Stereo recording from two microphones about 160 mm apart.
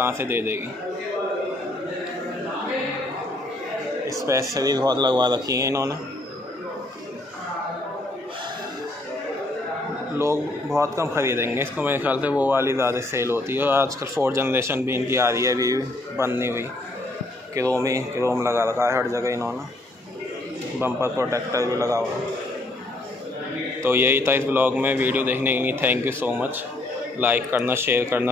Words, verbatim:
कहाँ से दे देगी। इस पैसे भी बहुत लगवा रखी हैं इन्होंने। लोग बहुत कम ख़रीदेंगे इसको, मेरे ख्याल से वो वाली ज़्यादा सेल होती है। और आजकल फोर्थ जनरेशन भी इनकी आ रही है, अभी बंद नहीं हुई। क्रोम ही क्रोम लगा रखा है हर जगह इन्होंने, बम्पर प्रोटेक्टर भी लगा हुआ है। तो यही था इस ब्लॉग में। वीडियो देखने के लिए thank you so much. Like करना, शेयर करना।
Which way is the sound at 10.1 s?
15° right (ahead or behind).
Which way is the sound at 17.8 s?
20° right (ahead or behind).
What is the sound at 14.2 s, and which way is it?
A man's voice, 15° right (ahead or behind).